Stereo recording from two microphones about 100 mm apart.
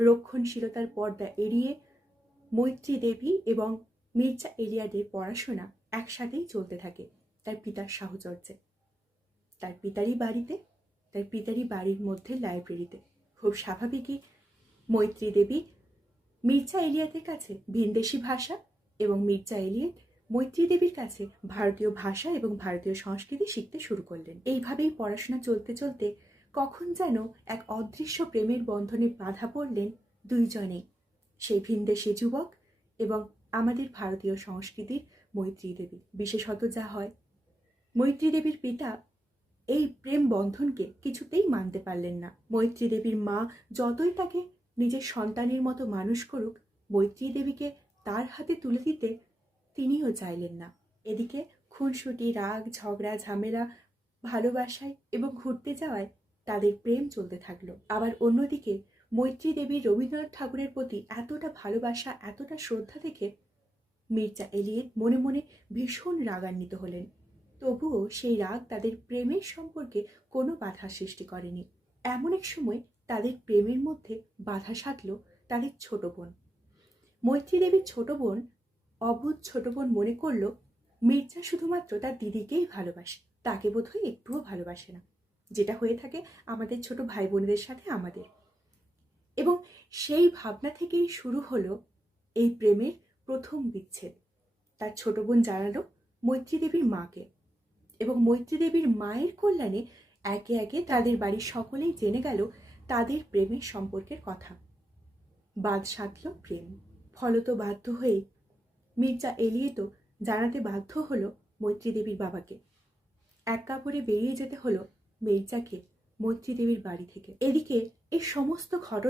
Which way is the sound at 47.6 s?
35° right (ahead or behind).